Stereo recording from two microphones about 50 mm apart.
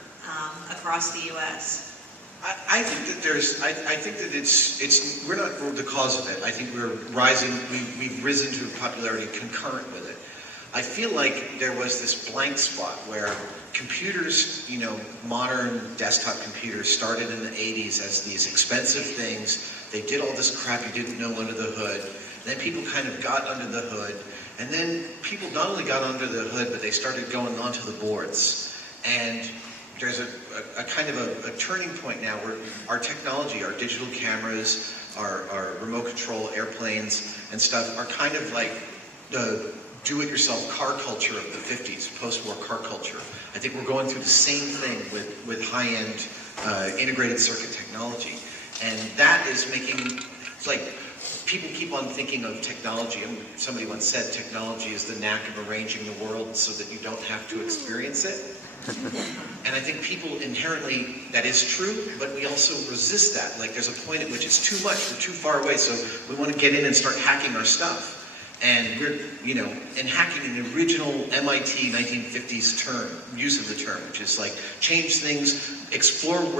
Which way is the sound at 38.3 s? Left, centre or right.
Right.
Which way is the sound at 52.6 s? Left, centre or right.
Right.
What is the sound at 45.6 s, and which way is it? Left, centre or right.
A man's voice, right.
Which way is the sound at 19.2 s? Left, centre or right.
Right.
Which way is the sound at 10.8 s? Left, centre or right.
Right.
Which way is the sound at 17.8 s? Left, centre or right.
Right.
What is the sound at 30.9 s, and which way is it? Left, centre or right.
A man's voice, right.